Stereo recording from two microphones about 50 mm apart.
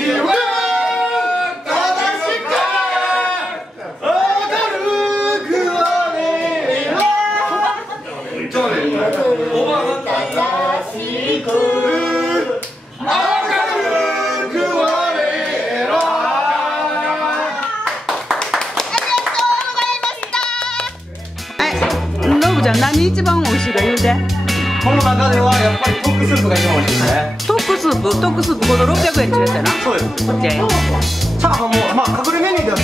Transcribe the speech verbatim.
何一番美味しいか言うて。この中ではやっぱりトックスープが一番美味しいですね。トックスープ、トックスープこのろっぴゃくえんちゅうやつやな。そうです。オッケー。チャーハンもまあ隠れメニューでは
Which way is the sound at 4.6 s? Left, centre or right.
Centre.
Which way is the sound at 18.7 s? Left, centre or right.
Centre.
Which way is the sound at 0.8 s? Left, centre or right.
Centre.